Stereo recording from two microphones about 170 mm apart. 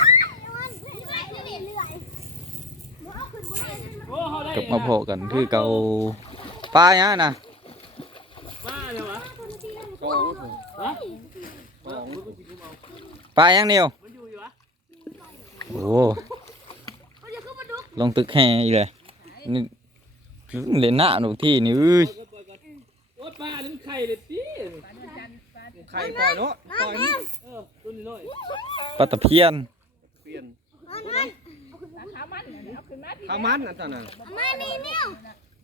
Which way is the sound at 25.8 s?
70° right (ahead or behind).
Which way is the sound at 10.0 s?
90° right.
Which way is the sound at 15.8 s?
20° right (ahead or behind).